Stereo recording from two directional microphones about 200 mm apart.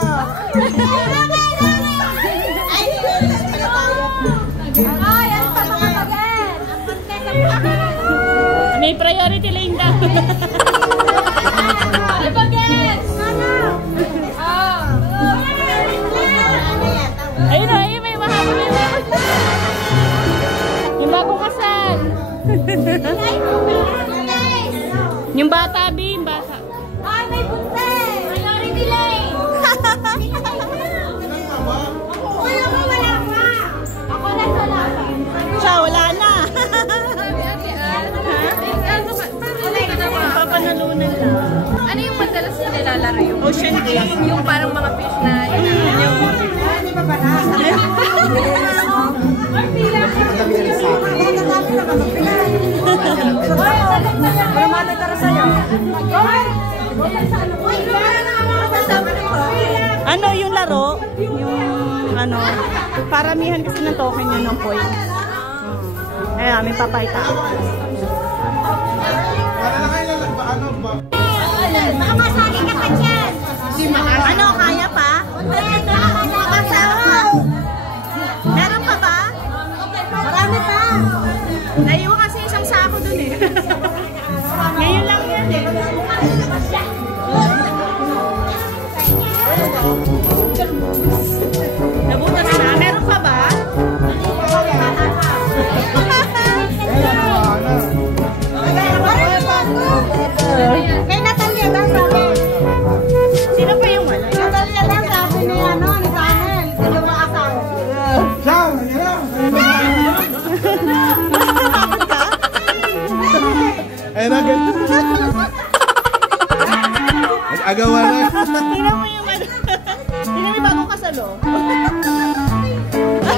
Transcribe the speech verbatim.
May priority lane daw. Ano ba, guys? Ayun na, ayun, may mahaba na yun. Yung bagong kasal. Yung bata, B, yung bata. Ay, may bunte! Priority lane! Wala mo, wala pa! Ako na wala pa. Siya, wala na. Papanalunan lang. Ano yung madalas na nilalaro yung ocean game? Yung parang mga fish na yun. Yung hindi ba ba na? Maramami tara sa'yo. Ano yung laro? Yung ano, paramihan kasi ng token yun ng points. Ay, aming papayta. Baka masagin ka pa dyan. Ano, kaya pa? Meron pa ba? Marami pa. Naiwan kasi isang sako dun eh. Ngayon lang yan eh. Nabutas na. Meron pa ba? Kay Natalia lang sabi. Sino pa yung wala? Natalia lang sabi ni ano, ni Tanel. Sino ba asawa? Ciao! Takot ka? Ayun agad. Agawa na. Tingnan mo yung ano. Tingnan mo yung bagong kasalo.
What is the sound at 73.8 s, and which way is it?
Chatter, 45° right (ahead or behind).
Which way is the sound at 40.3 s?
45° right (ahead or behind).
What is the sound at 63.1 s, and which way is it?
A woman's voice, 15° right (ahead or behind).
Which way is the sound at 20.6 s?
Centre (ahead or behind).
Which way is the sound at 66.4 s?
15° right (ahead or behind).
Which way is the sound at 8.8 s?
25° right (ahead or behind).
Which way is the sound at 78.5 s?
55° right (ahead or behind).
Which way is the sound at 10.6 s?
Centre (ahead or behind).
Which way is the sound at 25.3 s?
5° right (ahead or behind).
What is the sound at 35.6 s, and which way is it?
Music, 20° right (ahead or behind).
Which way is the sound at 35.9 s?
40° right (ahead or behind).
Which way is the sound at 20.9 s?
15° right (ahead or behind).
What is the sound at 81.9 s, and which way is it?
Music, 50° right (ahead or behind).